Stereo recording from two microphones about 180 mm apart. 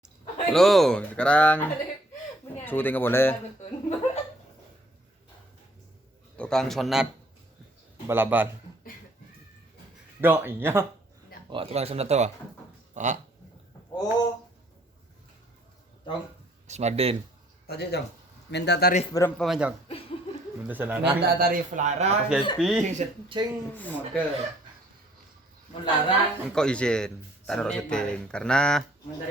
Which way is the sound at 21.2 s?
50° right (ahead or behind).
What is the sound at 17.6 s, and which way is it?
Speech, 65° left (ahead or behind).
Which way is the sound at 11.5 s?
35° right (ahead or behind).